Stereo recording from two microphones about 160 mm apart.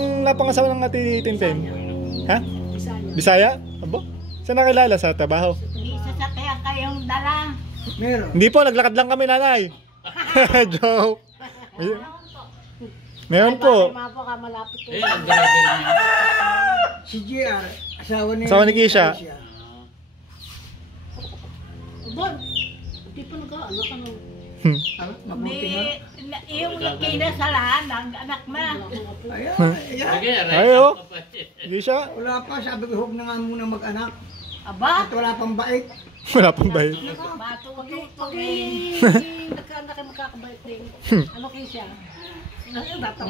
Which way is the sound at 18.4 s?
30° right (ahead or behind).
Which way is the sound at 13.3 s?
40° right (ahead or behind).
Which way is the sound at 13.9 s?
30° left (ahead or behind).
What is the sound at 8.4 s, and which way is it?
Speech, 40° right (ahead or behind).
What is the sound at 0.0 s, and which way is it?
Speech, 40° right (ahead or behind).